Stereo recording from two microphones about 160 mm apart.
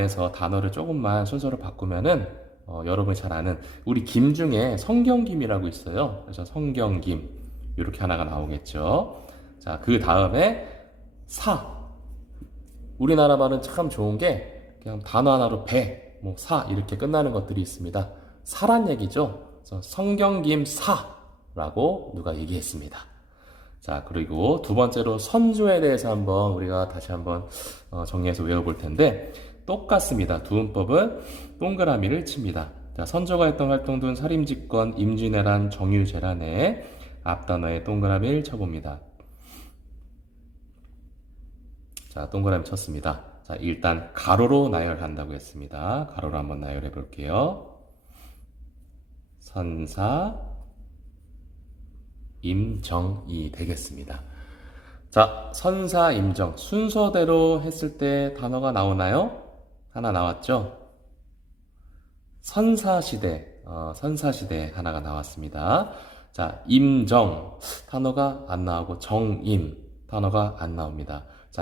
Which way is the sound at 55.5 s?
25° right (ahead or behind).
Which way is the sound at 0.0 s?
35° right (ahead or behind).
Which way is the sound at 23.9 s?
35° right (ahead or behind).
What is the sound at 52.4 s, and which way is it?
A man's voice, 40° right (ahead or behind).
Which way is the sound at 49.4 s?
40° right (ahead or behind).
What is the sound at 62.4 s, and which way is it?
Speech, 30° right (ahead or behind).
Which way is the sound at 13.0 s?
30° right (ahead or behind).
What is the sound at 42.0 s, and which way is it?
Speech, 35° right (ahead or behind).